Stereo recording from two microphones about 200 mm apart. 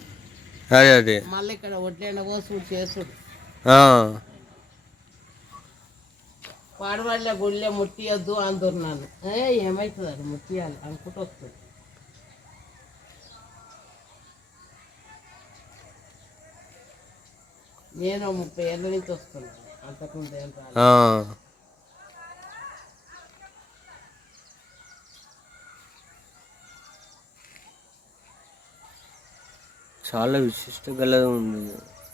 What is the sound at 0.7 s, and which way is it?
Speech, centre (ahead or behind).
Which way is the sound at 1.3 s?
55° right (ahead or behind).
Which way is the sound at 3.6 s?
Centre (ahead or behind).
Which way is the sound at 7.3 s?
30° left (ahead or behind).